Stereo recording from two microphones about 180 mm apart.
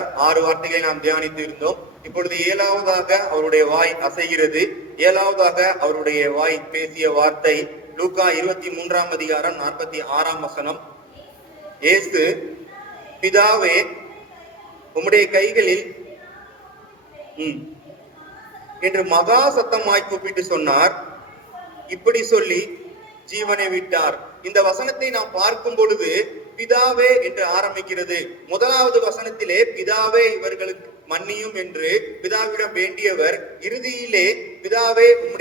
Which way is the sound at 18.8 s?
55° right (ahead or behind).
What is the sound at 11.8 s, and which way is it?
A man's voice, 55° right (ahead or behind).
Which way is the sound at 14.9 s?
55° right (ahead or behind).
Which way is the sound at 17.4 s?
55° right (ahead or behind).